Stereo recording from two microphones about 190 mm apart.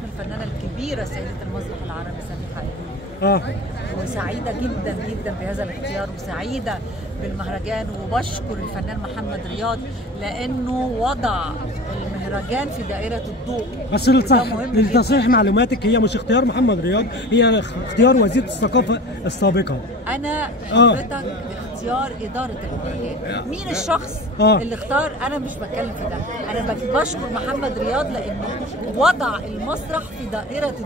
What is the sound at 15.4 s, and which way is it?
A man's voice, 60° left (ahead or behind).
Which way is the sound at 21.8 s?
5° right (ahead or behind).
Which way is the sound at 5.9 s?
Centre (ahead or behind).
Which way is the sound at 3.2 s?
60° left (ahead or behind).